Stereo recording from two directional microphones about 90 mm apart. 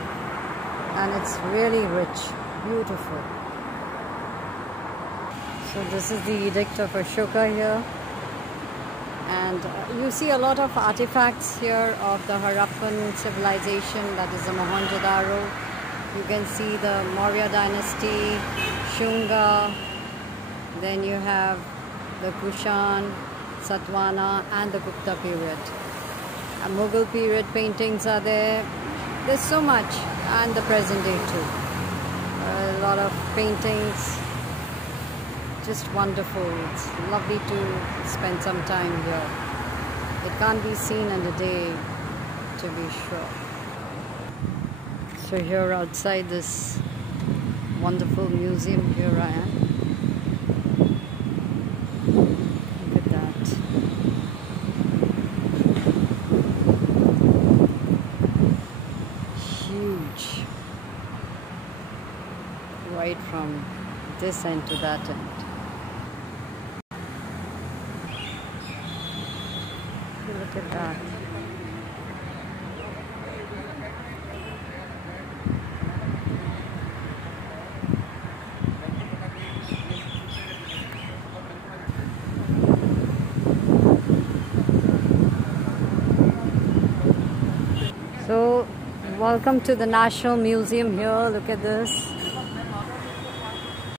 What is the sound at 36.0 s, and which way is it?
Speech, 45° right (ahead or behind).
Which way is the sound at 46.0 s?
35° right (ahead or behind).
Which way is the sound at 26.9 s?
65° right (ahead or behind).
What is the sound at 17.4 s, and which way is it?
Speech, 75° right (ahead or behind).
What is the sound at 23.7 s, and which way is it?
Speech, 90° right.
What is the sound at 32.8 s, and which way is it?
Speech, 45° right (ahead or behind).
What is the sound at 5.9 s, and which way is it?
Speech, 25° right (ahead or behind).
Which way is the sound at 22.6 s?
75° right (ahead or behind).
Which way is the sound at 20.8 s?
85° right.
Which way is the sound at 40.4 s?
45° right (ahead or behind).